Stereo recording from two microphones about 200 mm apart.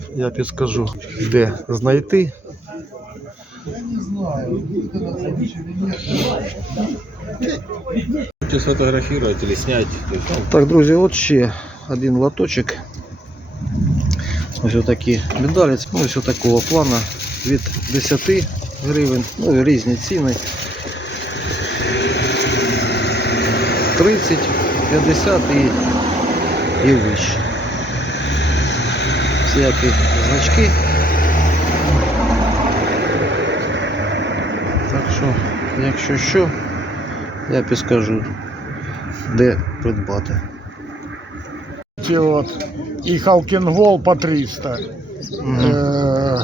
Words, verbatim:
Я підскажу, де знайти. Сфотографировать или снять. Так, друзі, от ще один лоточок. Ось такі медалі. Ось такого плану від десяти гривень. Ну, різні ціни. тридцять, п'ятдесят і, і вище. Всякі значки. Так що, якщо що, я підскажу, де придбати. От, і Халкінгол по триста. Угу. Е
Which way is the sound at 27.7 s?
60° left (ahead or behind).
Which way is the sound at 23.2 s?
55° left (ahead or behind).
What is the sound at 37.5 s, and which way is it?
Speech, centre (ahead or behind).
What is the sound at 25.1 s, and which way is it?
Speech, centre (ahead or behind).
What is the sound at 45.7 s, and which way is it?
Dog, 20° right (ahead or behind).